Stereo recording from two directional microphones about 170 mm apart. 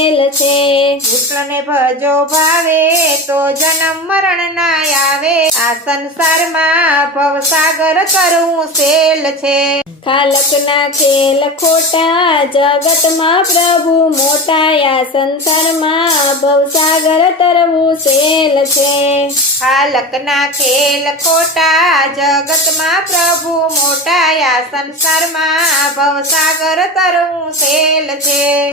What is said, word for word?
છે કૃષ્ણને ભજો ભાવે તો જન્મ મરણ ના આવે આ સંસારમાં ભવસાગર કરવું સેલ છે ખાલકના ખેલ ખોટા જગતમાં પ્રભુ મોટા આ સંસારમાં ભવસાગર તરવું સેલ છે ખાલકના ખેલ ખોટા જગતમાં પ્રભુ મોટા આ સંસારમાં ભવસાગર તરવું સેલ છે।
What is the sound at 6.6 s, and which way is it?
Child singing, 10° right (ahead or behind).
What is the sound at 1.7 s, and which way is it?
Child singing, 15° right (ahead or behind).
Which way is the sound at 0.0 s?
30° left (ahead or behind).